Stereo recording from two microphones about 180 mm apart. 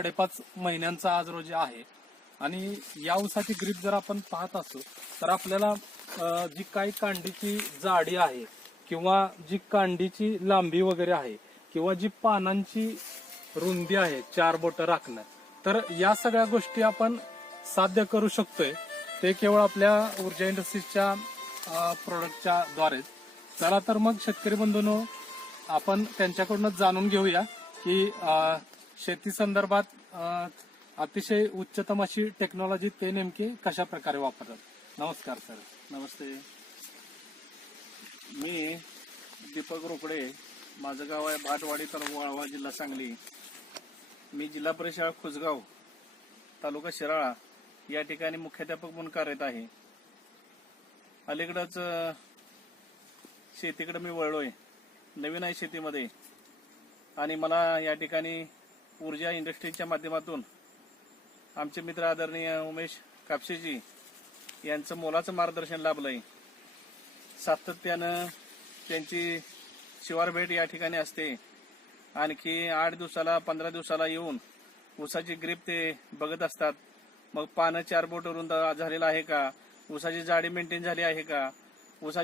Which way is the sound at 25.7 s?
10° right (ahead or behind).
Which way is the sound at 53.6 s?
20° left (ahead or behind).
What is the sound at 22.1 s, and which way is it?
Speech, 15° right (ahead or behind).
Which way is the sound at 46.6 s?
15° left (ahead or behind).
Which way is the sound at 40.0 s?
20° left (ahead or behind).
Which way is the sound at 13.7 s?
10° right (ahead or behind).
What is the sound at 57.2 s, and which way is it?
A man's voice, 20° left (ahead or behind).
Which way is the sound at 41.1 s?
20° left (ahead or behind).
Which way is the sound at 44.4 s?
20° left (ahead or behind).